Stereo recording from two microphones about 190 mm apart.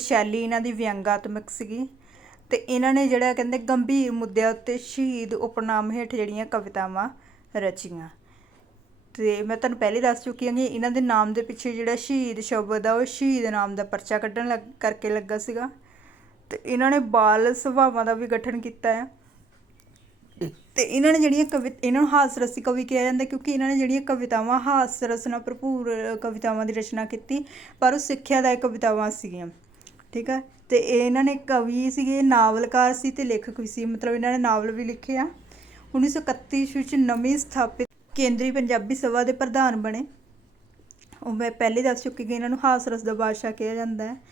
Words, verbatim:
ਸ਼ੈਲੀ ਇਹਨਾਂ ਦੀ ਵਿਅੰਗਾਤਮਕ ਸੀਗੀ ਅਤੇ ਇਹਨਾਂ ਨੇ ਜਿਹੜਾ ਕਹਿੰਦੇ ਗੰਭੀਰ ਮੁੱਦਿਆਂ ਉੱਤੇ ਸ਼ਹੀਦ ਉਪਨਾਮ ਹੇਠ ਜਿਹੜੀਆਂ ਕਵਿਤਾਵਾਂ ਰਚੀਆਂ। ਅਤੇ ਮੈਂ ਤੁਹਾਨੂੰ ਪਹਿਲੇ ਦੱਸ ਚੁੱਕੀ ਹਾਂ ਕਿ ਇਹਨਾਂ ਦੇ ਨਾਮ ਦੇ ਪਿੱਛੇ ਜਿਹੜਾ ਸ਼ਹੀਦ ਸ਼ਬਦ ਆ ਉਹ ਸ਼ਹੀਦ ਨਾਮ ਦਾ ਪਰਚਾ ਕੱਢਣ ਲੱਗ ਕਰਕੇ ਲੱਗਾ ਸੀਗਾ। ਅਤੇ ਇਹਨਾਂ ਨੇ ਬਾਲ ਸਭਾਵਾਂ ਦਾ ਵੀ ਗਠਨ ਕੀਤਾ ਹੈ। ਅਤੇ ਇਹਨਾਂ ਨੇ ਜਿਹੜੀਆਂ ਕਵਿ ਇਹਨਾਂ ਨੂੰ ਹਾਸ ਰਸੀ ਕਵੀ ਕਿਹਾ ਜਾਂਦਾ ਕਿਉਂਕਿ ਇਹਨਾਂ ਨੇ ਜਿਹੜੀਆਂ ਕਵਿਤਾਵਾਂ ਹਾਸ ਰਸ ਨਾਲ ਭਰਪੂਰ ਕਵਿਤਾਵਾਂ ਦੀ ਰਚਨਾ ਕੀਤੀ, ਪਰ ਉਹ ਸਿੱਖਿਆਦਾਇਕ ਕਵਿਤਾਵਾਂ ਸੀਗੀਆਂ। ਠੀਕ ਹੈ, ਅਤੇ ਇਹਨਾਂ ਨੇ ਕਵੀ ਸੀਗੇ, ਨਾਵਲਕਾਰ ਸੀ ਅਤੇ ਲੇਖਕ ਵੀ ਸੀ, ਮਤਲਬ ਇਹਨਾਂ ਨੇ ਨਾਵਲ ਵੀ ਲਿਖੇ ਆ। ਉੱਨੀ ਸੌ ਇਕੱਤੀ ਈਸਵੀ ਵਿੱਚ ਨਵੀਂ ਸਥਾਪਿਤ ਕੇਂਦਰੀ ਪੰਜਾਬੀ ਸਭਾ ਦੇ ਪ੍ਰਧਾਨ ਬਣੇ। ਉਹ ਮੈਂ ਪਹਿਲੇ ਦੱਸ ਚੁੱਕੀ ਕਿ ਇਹਨਾਂ ਨੂੰ ਹਾਸ ਰਸ ਦਾ ਬਾਦਸ਼ਾਹ ਕਿਹਾ ਜਾਂਦਾ ਹੈ।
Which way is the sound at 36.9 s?
5° right (ahead or behind).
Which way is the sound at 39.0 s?
5° right (ahead or behind).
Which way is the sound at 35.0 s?
25° right (ahead or behind).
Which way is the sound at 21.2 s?
5° left (ahead or behind).